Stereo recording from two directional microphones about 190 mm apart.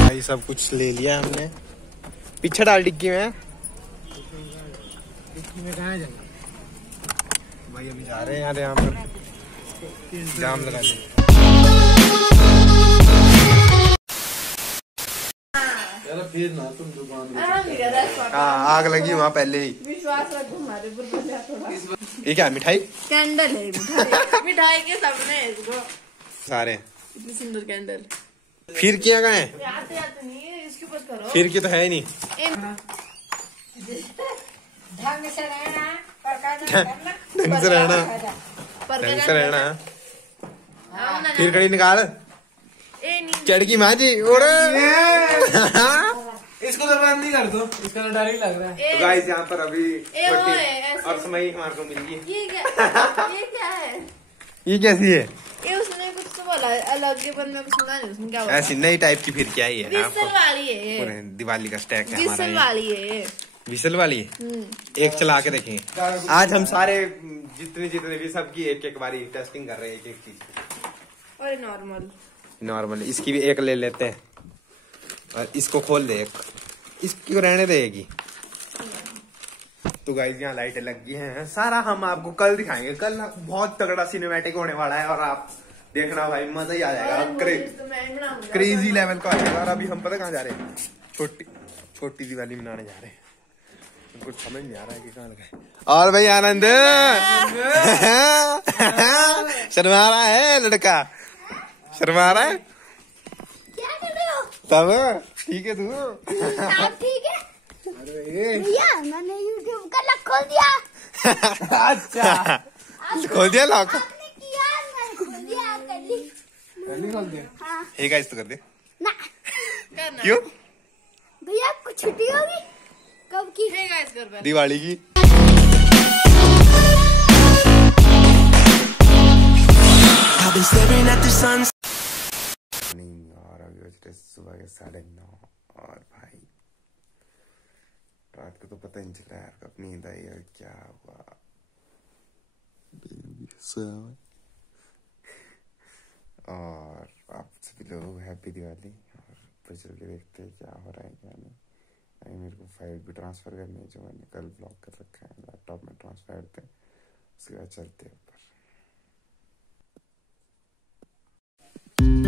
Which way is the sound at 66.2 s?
15° left (ahead or behind).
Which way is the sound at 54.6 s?
5° left (ahead or behind).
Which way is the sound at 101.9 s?
5° left (ahead or behind).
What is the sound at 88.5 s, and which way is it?
Speech, 5° left (ahead or behind).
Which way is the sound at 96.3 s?
5° left (ahead or behind).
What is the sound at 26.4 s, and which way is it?
Speech, 15° left (ahead or behind).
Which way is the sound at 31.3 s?
30° left (ahead or behind).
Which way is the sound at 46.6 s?
60° left (ahead or behind).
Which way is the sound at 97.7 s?
15° left (ahead or behind).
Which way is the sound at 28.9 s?
25° left (ahead or behind).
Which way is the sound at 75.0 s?
35° right (ahead or behind).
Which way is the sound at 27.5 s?
20° right (ahead or behind).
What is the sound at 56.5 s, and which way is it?
A woman's voice, 20° right (ahead or behind).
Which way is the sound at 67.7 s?
5° left (ahead or behind).